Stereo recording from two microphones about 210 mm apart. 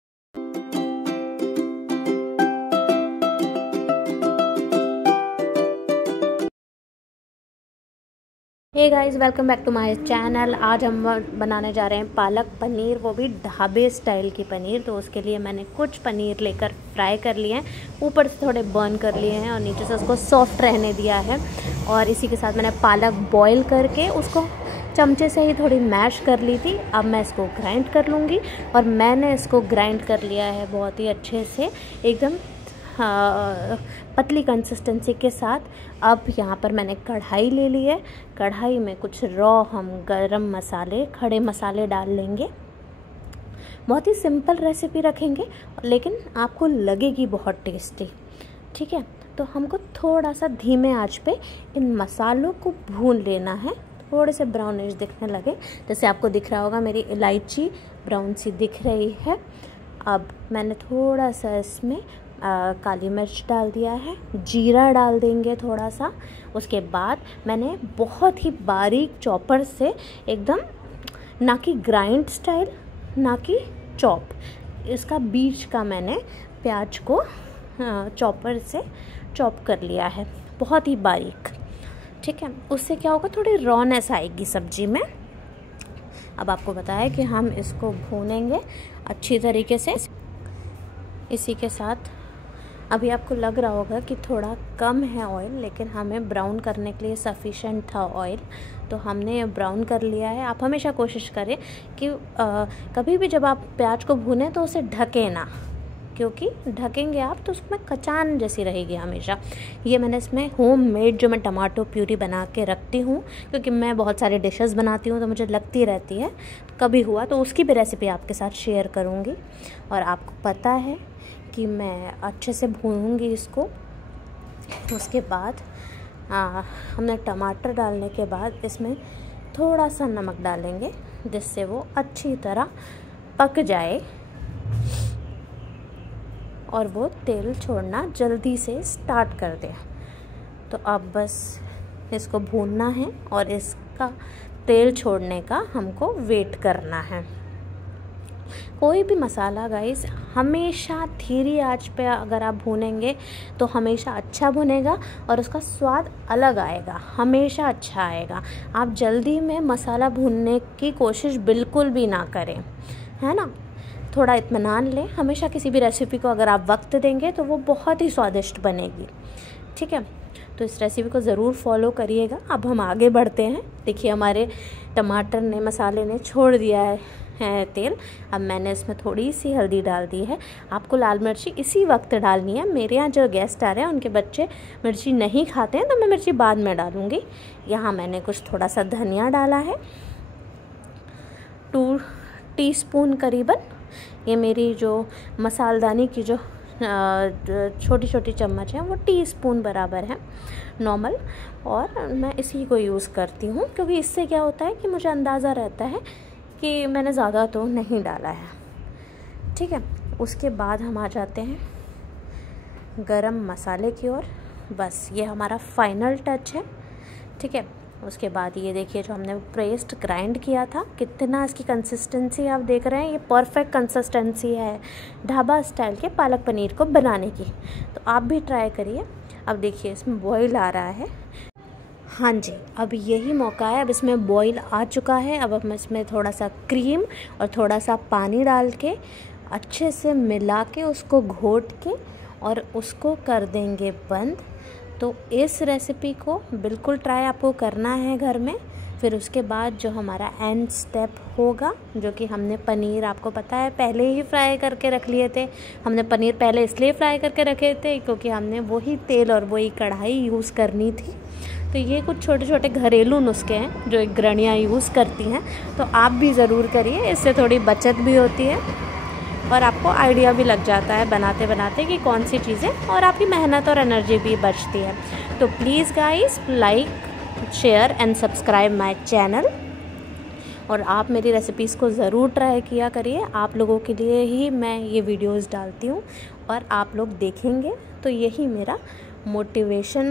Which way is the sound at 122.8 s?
Centre (ahead or behind).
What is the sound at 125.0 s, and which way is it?
A woman's voice, 15° left (ahead or behind).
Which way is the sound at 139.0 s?
10° left (ahead or behind).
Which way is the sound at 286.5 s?
5° left (ahead or behind).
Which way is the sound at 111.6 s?
5° left (ahead or behind).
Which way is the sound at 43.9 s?
10° left (ahead or behind).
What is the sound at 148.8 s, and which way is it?
A woman's voice, 5° left (ahead or behind).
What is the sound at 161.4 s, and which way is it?
A woman's voice, centre (ahead or behind).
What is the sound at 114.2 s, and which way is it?
A woman's voice, 15° left (ahead or behind).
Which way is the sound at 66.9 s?
10° left (ahead or behind).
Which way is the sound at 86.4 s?
10° left (ahead or behind).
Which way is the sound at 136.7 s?
Centre (ahead or behind).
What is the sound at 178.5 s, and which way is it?
A woman's voice, 5° left (ahead or behind).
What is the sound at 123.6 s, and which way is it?
A woman's voice, 15° left (ahead or behind).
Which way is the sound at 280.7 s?
5° left (ahead or behind).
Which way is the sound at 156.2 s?
10° left (ahead or behind).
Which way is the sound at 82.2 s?
Centre (ahead or behind).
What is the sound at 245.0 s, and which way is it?
A woman's voice, 5° left (ahead or behind).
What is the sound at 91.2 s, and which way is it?
A woman's voice, 5° left (ahead or behind).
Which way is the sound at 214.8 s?
Centre (ahead or behind).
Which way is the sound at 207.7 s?
10° left (ahead or behind).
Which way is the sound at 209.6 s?
5° left (ahead or behind).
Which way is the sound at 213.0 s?
5° left (ahead or behind).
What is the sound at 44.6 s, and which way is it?
A woman's voice, 10° left (ahead or behind).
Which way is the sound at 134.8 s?
20° right (ahead or behind).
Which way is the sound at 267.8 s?
15° left (ahead or behind).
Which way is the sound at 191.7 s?
Centre (ahead or behind).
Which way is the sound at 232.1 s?
20° left (ahead or behind).